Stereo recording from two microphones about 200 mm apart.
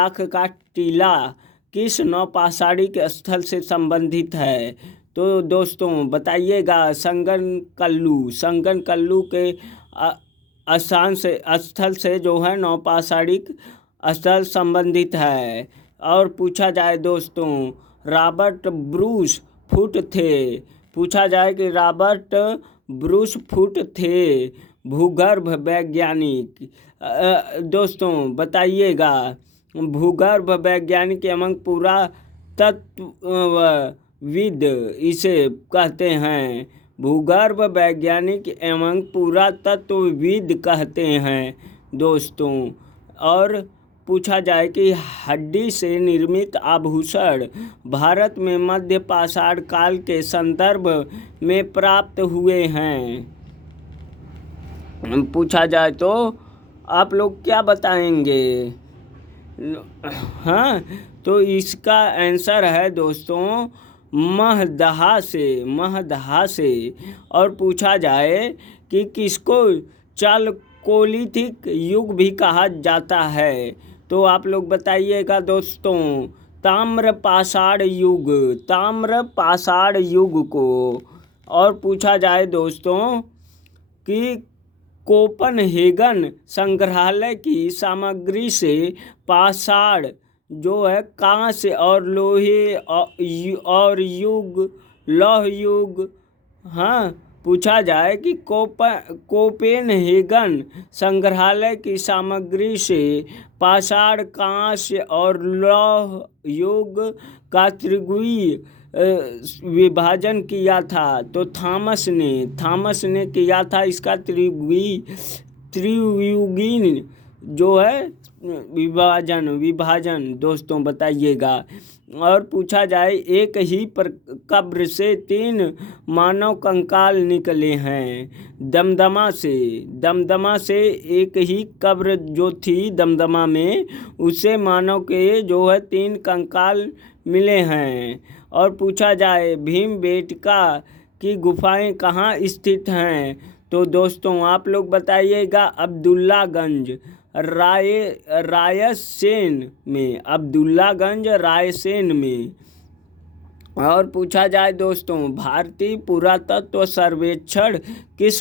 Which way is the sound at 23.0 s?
35° left (ahead or behind).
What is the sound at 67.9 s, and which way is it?
Speech, 35° left (ahead or behind).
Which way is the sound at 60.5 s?
35° left (ahead or behind).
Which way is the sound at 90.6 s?
40° left (ahead or behind).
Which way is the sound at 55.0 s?
5° left (ahead or behind).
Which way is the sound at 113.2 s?
35° left (ahead or behind).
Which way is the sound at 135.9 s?
40° left (ahead or behind).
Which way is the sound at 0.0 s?
30° left (ahead or behind).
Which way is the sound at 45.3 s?
35° left (ahead or behind).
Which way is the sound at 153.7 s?
45° left (ahead or behind).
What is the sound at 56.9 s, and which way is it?
A man's voice, 15° left (ahead or behind).